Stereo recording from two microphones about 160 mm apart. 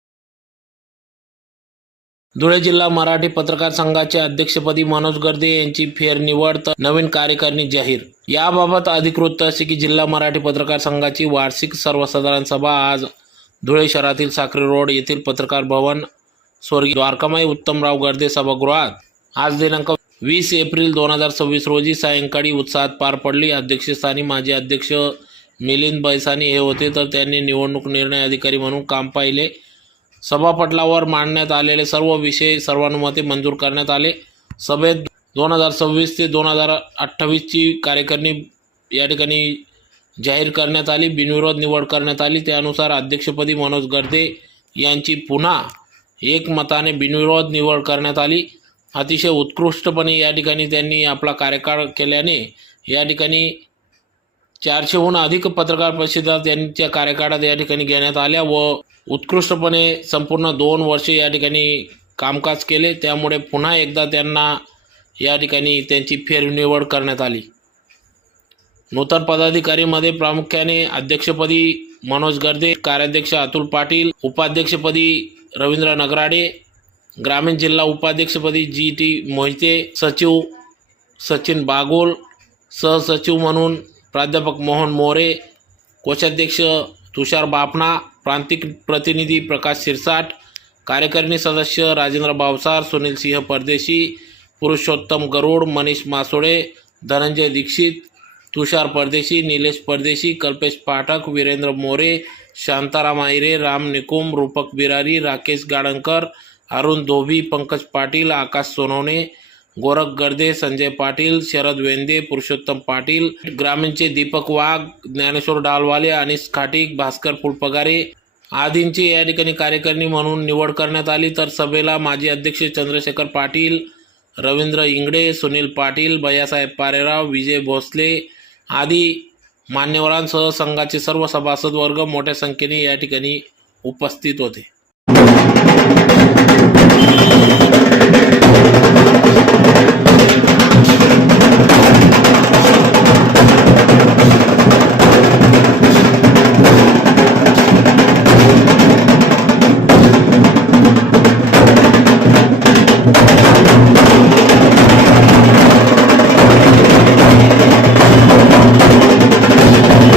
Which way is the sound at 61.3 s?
30° left (ahead or behind).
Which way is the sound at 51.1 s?
25° right (ahead or behind).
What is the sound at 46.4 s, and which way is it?
A man's voice, 20° right (ahead or behind).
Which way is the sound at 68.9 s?
15° right (ahead or behind).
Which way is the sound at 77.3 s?
20° right (ahead or behind).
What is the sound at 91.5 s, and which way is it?
Speech, 20° right (ahead or behind).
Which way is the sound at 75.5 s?
15° right (ahead or behind).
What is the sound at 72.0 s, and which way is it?
Speech, 15° right (ahead or behind).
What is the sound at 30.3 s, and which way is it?
A man's voice, 25° right (ahead or behind).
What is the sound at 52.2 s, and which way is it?
Speech, 30° left (ahead or behind).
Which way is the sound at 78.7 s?
35° left (ahead or behind).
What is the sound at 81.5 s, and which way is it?
A man's voice, 20° right (ahead or behind).